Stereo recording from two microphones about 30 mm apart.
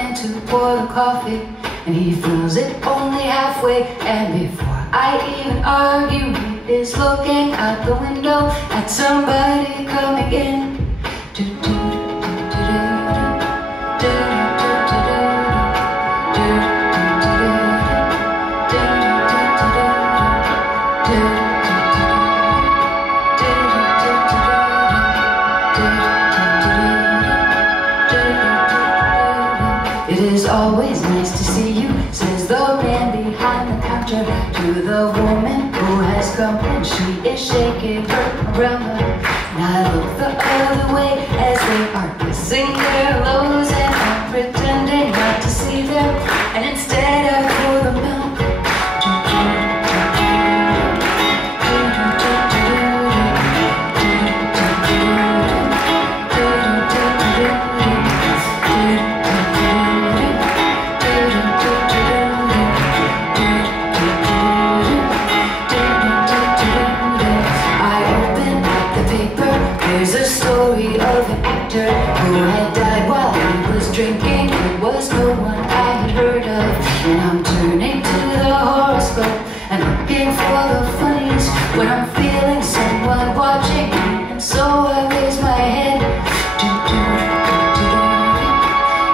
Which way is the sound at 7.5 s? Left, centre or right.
Centre.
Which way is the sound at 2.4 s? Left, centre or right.
Centre.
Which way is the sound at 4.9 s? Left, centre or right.
Centre.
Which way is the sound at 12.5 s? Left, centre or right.
Centre.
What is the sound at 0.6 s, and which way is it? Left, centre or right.
Music, right.